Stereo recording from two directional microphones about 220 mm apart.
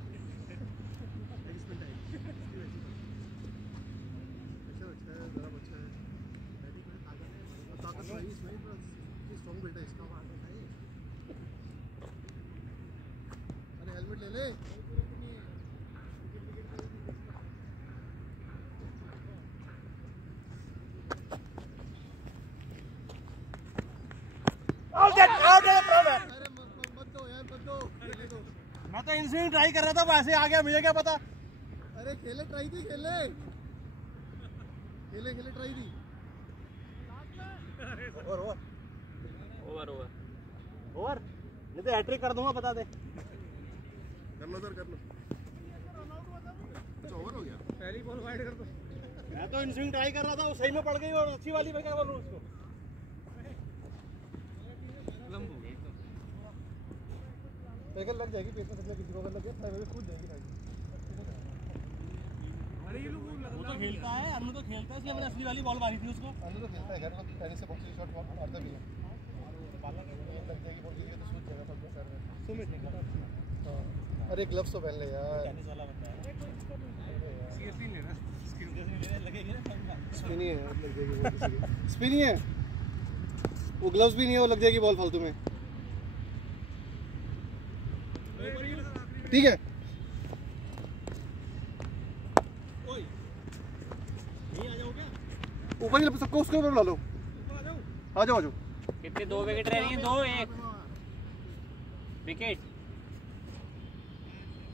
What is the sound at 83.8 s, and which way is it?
Speech, 35° right (ahead or behind).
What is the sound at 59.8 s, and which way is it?
Speech, 5° left (ahead or behind).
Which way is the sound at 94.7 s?
30° right (ahead or behind).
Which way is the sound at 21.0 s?
20° right (ahead or behind).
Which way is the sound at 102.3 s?
5° left (ahead or behind).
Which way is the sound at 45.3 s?
10° left (ahead or behind).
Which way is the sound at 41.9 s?
15° right (ahead or behind).